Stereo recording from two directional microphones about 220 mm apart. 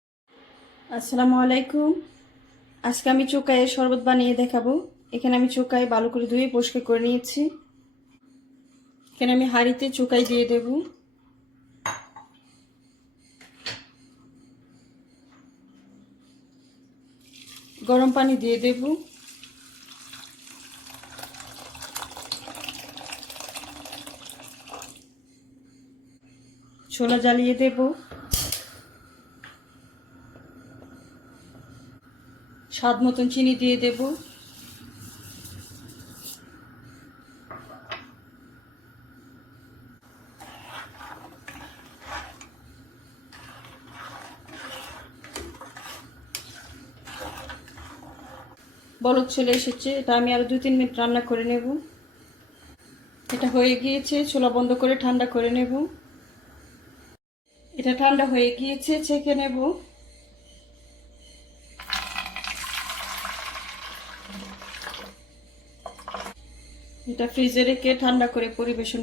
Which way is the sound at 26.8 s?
30° left (ahead or behind).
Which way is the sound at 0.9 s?
20° left (ahead or behind).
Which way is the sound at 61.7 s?
5° left (ahead or behind).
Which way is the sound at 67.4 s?
30° left (ahead or behind).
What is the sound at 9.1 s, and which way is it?
Speech, 25° left (ahead or behind).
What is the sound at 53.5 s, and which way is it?
Speech, 25° left (ahead or behind).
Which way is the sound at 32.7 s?
20° left (ahead or behind).